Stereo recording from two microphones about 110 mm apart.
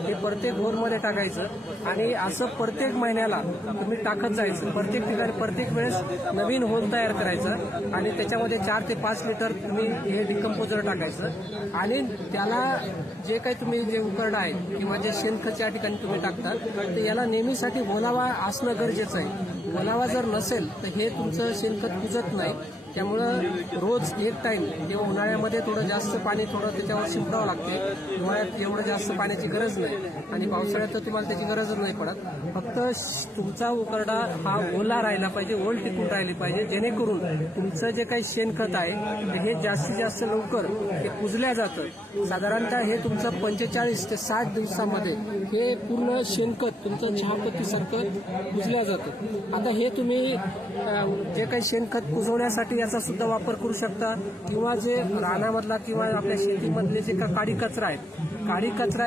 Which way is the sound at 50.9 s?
35° left (ahead or behind).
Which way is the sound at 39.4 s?
20° left (ahead or behind).